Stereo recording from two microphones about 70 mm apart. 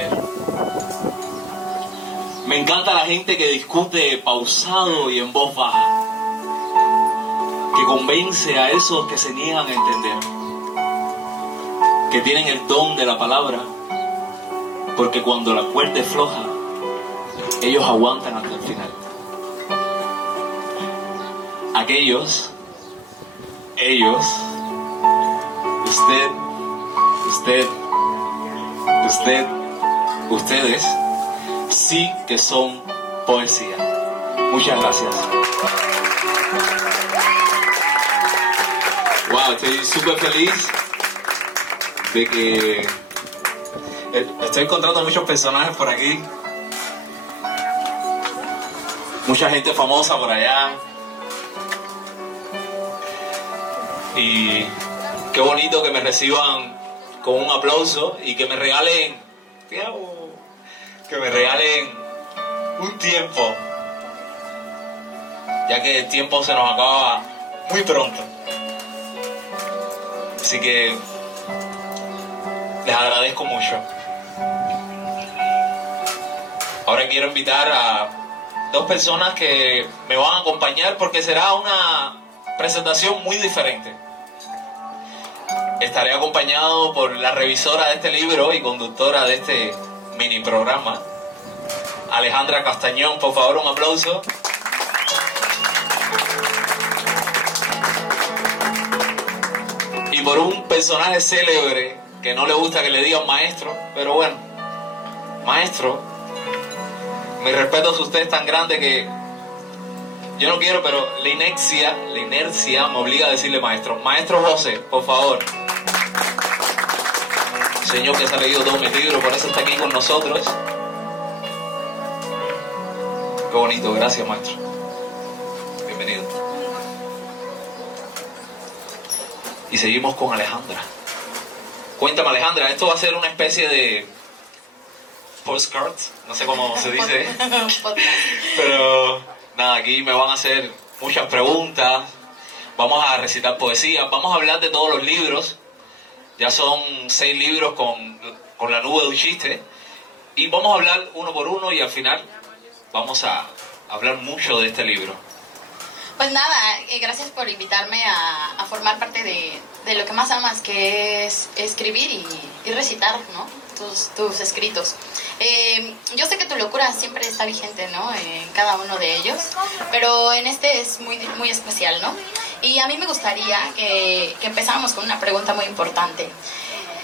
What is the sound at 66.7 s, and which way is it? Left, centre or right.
A man's voice, right.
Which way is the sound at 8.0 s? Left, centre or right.
Right.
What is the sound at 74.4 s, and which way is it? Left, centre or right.
Music, centre.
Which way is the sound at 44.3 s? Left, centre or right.
Right.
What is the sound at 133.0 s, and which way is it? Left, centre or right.
A man's voice, right.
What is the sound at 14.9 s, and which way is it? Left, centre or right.
Speech, centre.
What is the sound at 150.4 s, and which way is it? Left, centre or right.
A man's voice, centre.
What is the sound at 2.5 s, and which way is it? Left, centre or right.
Speech, right.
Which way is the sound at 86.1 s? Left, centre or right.
Right.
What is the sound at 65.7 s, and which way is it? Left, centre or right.
A man's voice, centre.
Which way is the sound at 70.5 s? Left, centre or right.
Centre.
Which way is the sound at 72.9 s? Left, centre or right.
Right.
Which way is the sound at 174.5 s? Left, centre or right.
Centre.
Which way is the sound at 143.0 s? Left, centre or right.
Centre.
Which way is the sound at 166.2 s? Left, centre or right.
Centre.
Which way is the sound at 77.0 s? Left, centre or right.
Centre.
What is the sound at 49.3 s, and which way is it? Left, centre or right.
A man's voice, right.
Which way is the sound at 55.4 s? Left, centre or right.
Centre.